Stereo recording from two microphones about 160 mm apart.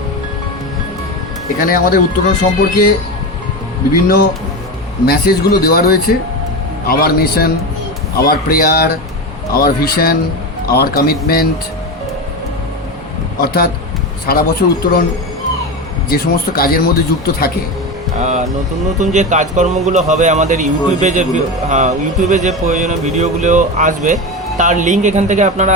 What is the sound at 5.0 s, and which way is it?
Speech, 75° left (ahead or behind).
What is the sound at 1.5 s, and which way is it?
Speech, 60° left (ahead or behind).